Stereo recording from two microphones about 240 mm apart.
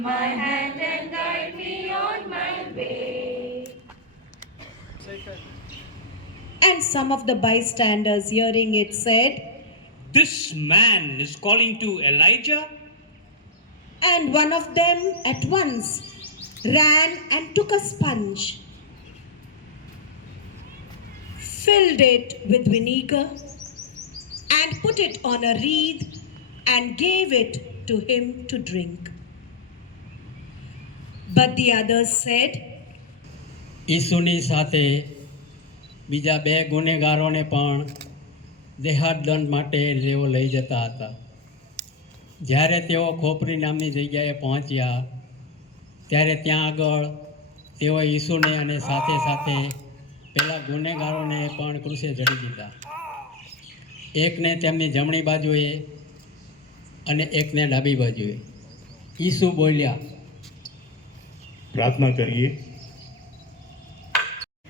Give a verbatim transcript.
my hand and guide me on my way. And some of the bystanders hearing it said, this man is calling to Elijah. And one of them at once ran and took a sponge, filled it with vinegar, and put it on a reed and gave it to him to drink. But the others said, ઈસુની સાથે બીજા બે ગુનેગારોને પણ દેહાદંડ માટે લેવો લઈ જતા હતા. જ્યારે તેઓ ખોપરી નામની જગ્યાએ પહોંચ્યા ત્યારે ત્યાં આગળ તેઓ ઈસુને અને સાથે સાથે પેલા ગુનેગારોને પણ ક્રૂસે જડી દીધા. એકને તેમની જમણી બાજુએ અને એકને ડાબી બાજુએ. ઈસુ બોલ્યા, પ્રાર્થના કરીએ.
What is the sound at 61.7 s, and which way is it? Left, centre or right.
Speech, centre.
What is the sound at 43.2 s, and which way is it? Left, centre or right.
Speech, left.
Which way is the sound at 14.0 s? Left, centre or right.
Left.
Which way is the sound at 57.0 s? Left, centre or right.
Left.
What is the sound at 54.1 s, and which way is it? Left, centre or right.
Speech, left.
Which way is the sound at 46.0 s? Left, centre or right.
Left.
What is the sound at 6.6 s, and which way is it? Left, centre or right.
A man's voice, left.